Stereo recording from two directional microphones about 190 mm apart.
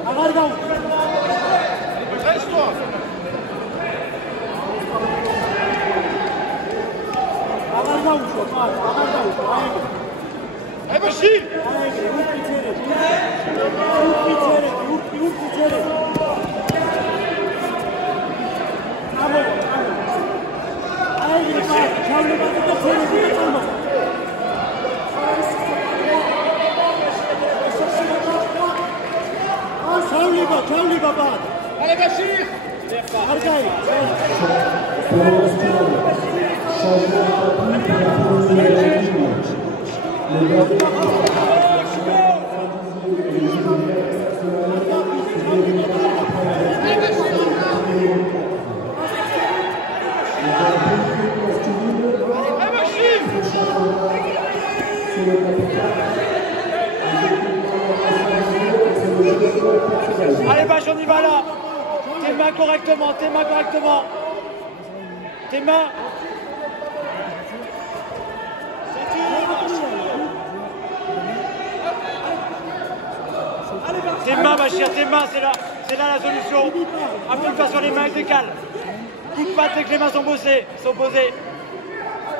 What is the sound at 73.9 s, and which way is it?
A man's voice, 35° right (ahead or behind).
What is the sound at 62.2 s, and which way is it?
A man's voice, 45° right (ahead or behind).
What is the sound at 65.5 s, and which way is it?
A man's voice, 45° right (ahead or behind).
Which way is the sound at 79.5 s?
40° right (ahead or behind).